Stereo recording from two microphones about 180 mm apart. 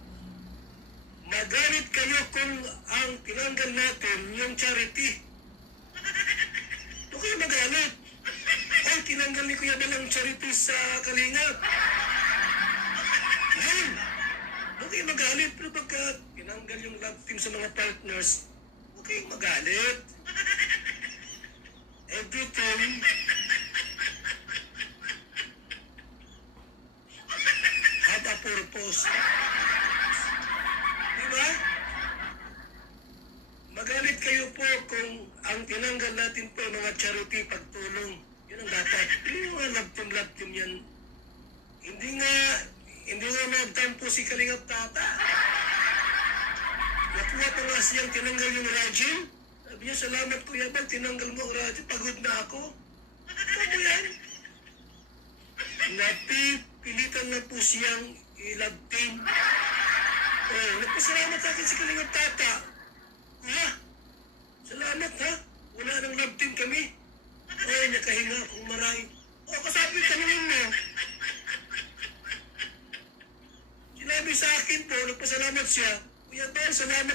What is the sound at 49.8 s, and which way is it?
A man's voice, 50° left (ahead or behind).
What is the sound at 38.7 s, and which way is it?
Snicker, 50° left (ahead or behind).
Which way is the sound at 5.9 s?
50° left (ahead or behind).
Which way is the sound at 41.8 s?
50° left (ahead or behind).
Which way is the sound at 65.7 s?
50° left (ahead or behind).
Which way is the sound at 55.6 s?
50° left (ahead or behind).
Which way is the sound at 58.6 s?
50° left (ahead or behind).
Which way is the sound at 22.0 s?
50° left (ahead or behind).